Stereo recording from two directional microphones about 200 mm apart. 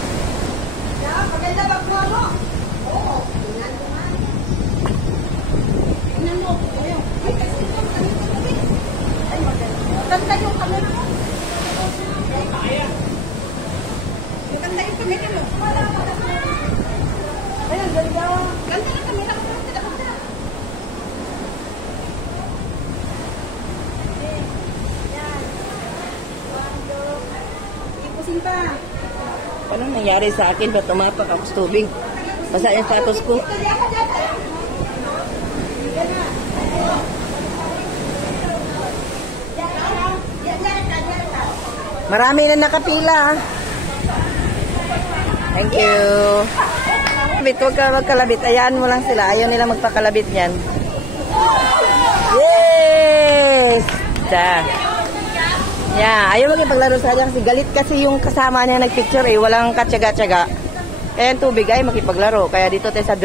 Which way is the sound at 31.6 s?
50° right (ahead or behind).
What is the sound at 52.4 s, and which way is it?
Crowd, 15° right (ahead or behind).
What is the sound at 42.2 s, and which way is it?
A woman's voice, 15° left (ahead or behind).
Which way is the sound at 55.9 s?
5° right (ahead or behind).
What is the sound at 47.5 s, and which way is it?
A woman's voice, 10° left (ahead or behind).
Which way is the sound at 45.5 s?
20° left (ahead or behind).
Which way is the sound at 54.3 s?
5° right (ahead or behind).